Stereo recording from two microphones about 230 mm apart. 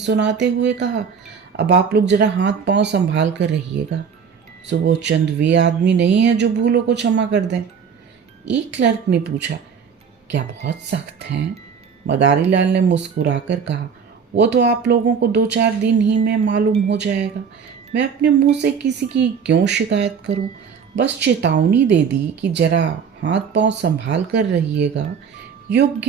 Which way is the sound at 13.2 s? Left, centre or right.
Right.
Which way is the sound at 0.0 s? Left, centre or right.
Right.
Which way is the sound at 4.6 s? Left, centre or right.
Right.